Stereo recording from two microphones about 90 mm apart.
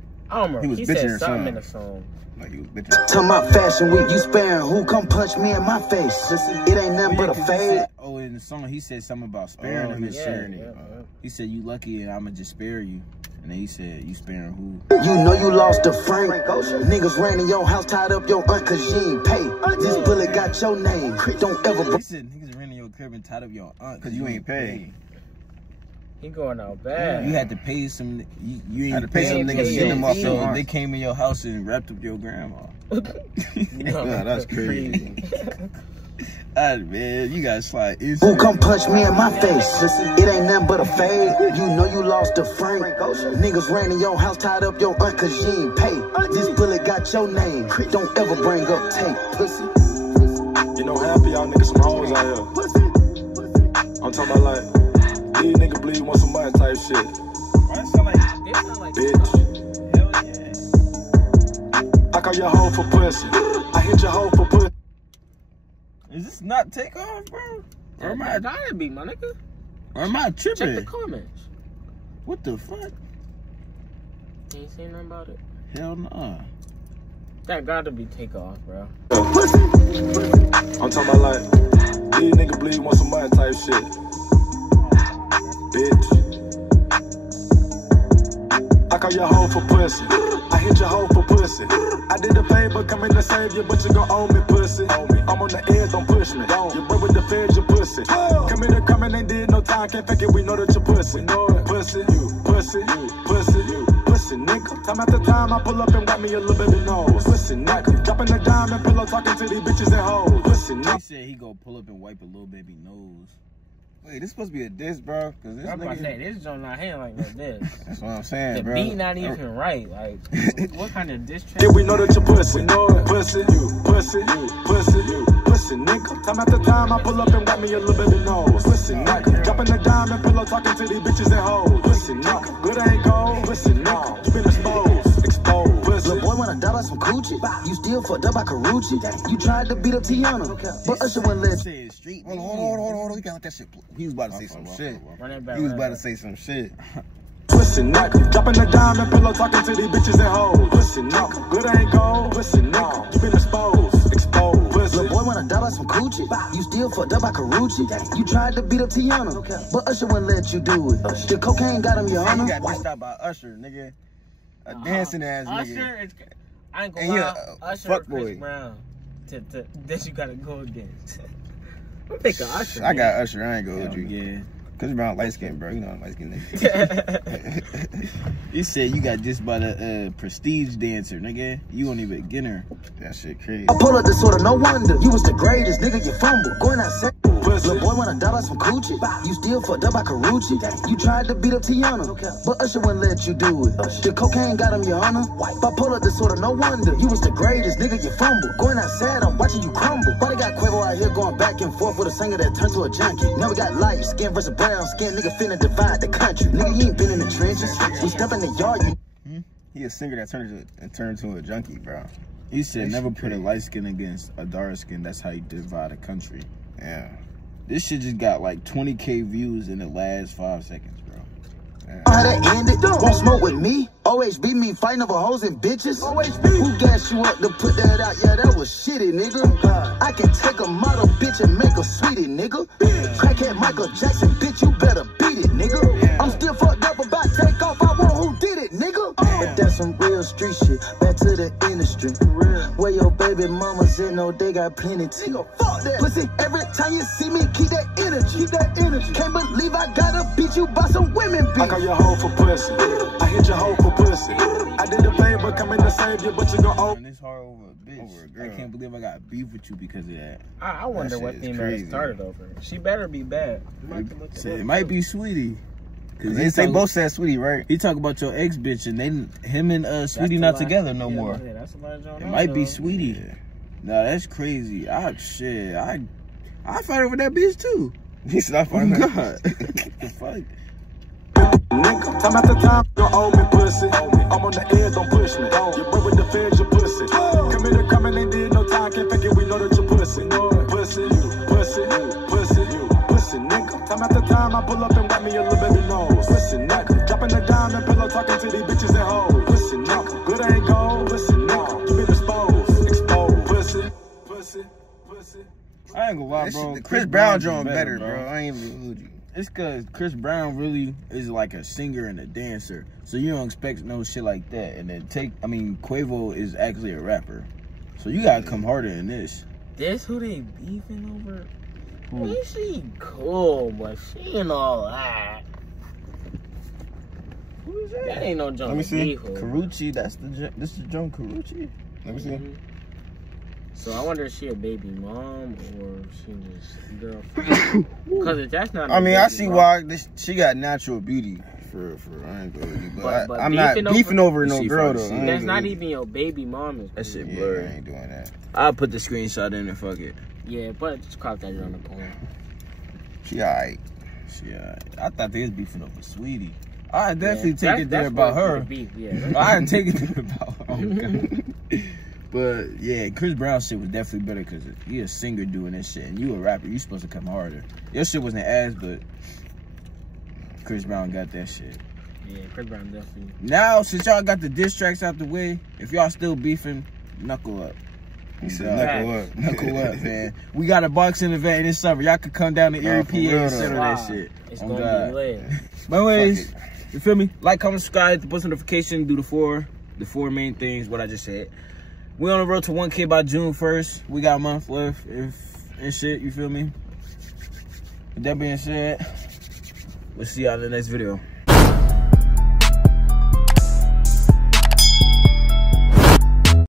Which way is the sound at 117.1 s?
30° left (ahead or behind).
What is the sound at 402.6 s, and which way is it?
Music, centre (ahead or behind).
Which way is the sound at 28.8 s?
30° left (ahead or behind).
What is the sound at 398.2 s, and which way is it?
Speech, 35° left (ahead or behind).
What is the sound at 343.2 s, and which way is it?
Speech, 5° right (ahead or behind).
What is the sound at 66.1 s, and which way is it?
Speech, 30° left (ahead or behind).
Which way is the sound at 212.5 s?
30° left (ahead or behind).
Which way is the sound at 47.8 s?
30° left (ahead or behind).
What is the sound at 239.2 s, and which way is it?
Music, 30° left (ahead or behind).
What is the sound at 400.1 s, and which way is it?
Speech, 30° left (ahead or behind).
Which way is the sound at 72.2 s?
30° left (ahead or behind).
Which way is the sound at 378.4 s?
30° left (ahead or behind).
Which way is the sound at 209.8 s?
35° left (ahead or behind).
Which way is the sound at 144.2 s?
30° left (ahead or behind).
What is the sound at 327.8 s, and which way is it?
Speech, 30° left (ahead or behind).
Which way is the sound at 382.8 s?
30° left (ahead or behind).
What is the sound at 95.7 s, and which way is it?
Music, 30° left (ahead or behind).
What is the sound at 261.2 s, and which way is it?
Speech, 30° left (ahead or behind).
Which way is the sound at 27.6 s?
50° right (ahead or behind).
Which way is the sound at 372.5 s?
25° left (ahead or behind).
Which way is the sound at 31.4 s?
30° left (ahead or behind).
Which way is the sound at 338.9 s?
30° left (ahead or behind).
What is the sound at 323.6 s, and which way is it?
Speech, 30° left (ahead or behind).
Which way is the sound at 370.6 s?
30° left (ahead or behind).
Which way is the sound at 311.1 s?
30° left (ahead or behind).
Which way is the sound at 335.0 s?
5° right (ahead or behind).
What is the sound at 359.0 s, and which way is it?
Speech, 30° left (ahead or behind).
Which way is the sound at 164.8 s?
30° left (ahead or behind).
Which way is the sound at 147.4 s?
30° left (ahead or behind).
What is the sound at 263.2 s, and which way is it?
Speech, 30° left (ahead or behind).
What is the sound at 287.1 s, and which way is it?
Music, 30° left (ahead or behind).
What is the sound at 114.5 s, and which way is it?
Speech, 30° left (ahead or behind).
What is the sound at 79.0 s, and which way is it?
Music, 30° left (ahead or behind).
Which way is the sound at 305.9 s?
35° left (ahead or behind).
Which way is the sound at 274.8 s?
30° left (ahead or behind).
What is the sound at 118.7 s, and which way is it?
Speech, 5° right (ahead or behind).